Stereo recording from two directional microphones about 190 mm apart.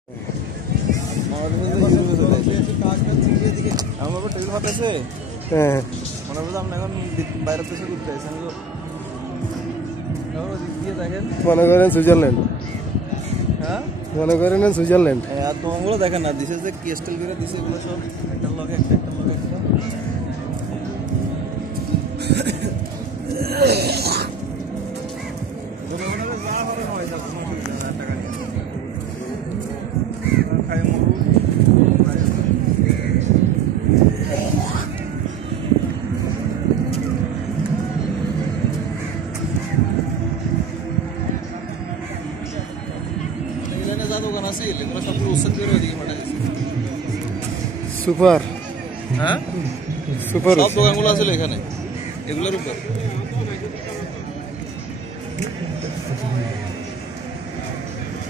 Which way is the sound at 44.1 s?
45° left (ahead or behind).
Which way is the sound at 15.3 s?
20° right (ahead or behind).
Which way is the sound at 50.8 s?
45° left (ahead or behind).